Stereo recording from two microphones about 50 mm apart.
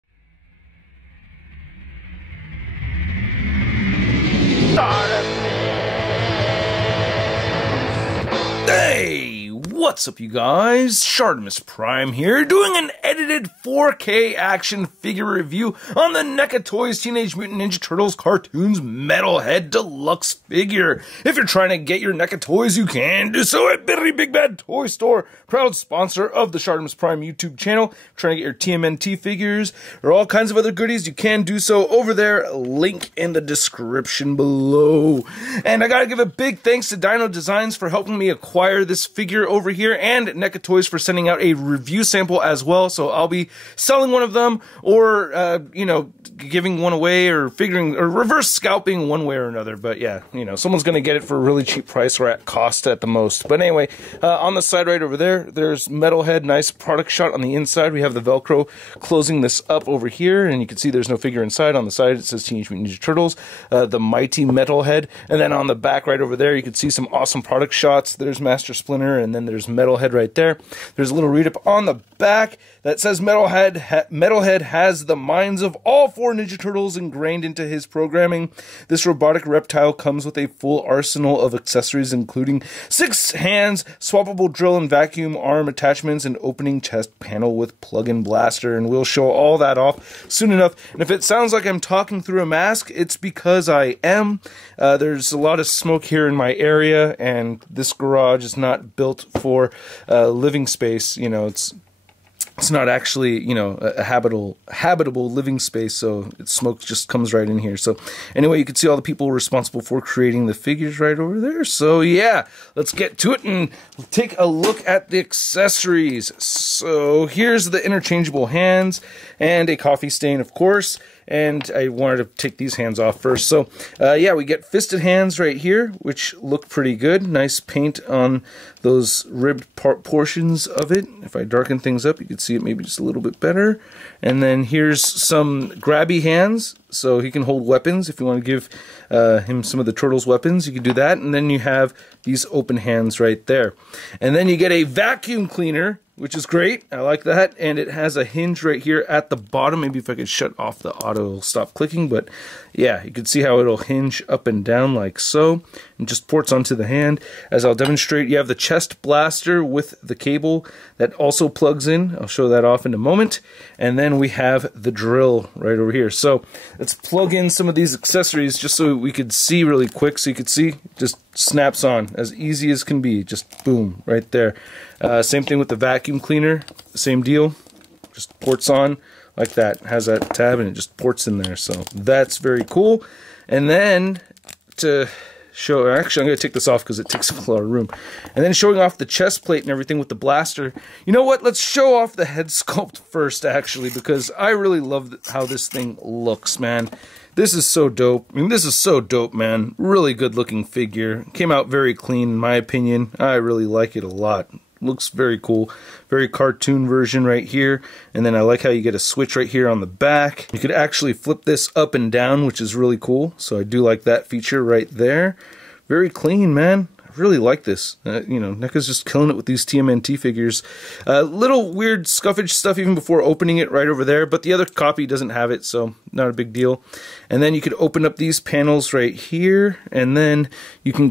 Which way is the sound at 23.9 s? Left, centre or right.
Centre.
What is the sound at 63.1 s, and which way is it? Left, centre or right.
Speech, left.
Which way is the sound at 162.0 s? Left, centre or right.
Centre.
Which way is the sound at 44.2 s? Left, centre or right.
Left.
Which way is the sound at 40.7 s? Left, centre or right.
Centre.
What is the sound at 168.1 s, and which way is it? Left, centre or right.
Speech, left.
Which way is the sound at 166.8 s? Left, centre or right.
Left.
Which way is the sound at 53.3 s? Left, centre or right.
Left.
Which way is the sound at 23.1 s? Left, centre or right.
Centre.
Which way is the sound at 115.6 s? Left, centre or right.
Centre.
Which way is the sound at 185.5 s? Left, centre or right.
Centre.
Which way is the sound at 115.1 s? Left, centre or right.
Centre.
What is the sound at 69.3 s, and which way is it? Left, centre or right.
Speech, left.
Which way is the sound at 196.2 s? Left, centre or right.
Centre.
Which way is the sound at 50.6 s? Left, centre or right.
Left.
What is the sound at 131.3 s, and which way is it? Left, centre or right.
Speech, centre.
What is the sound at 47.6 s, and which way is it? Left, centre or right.
Speech, centre.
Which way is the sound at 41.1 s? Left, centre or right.
Centre.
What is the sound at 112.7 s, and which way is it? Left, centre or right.
Speech, centre.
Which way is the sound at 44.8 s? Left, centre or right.
Centre.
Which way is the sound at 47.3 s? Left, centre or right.
Left.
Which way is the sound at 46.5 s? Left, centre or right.
Centre.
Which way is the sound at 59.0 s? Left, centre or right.
Left.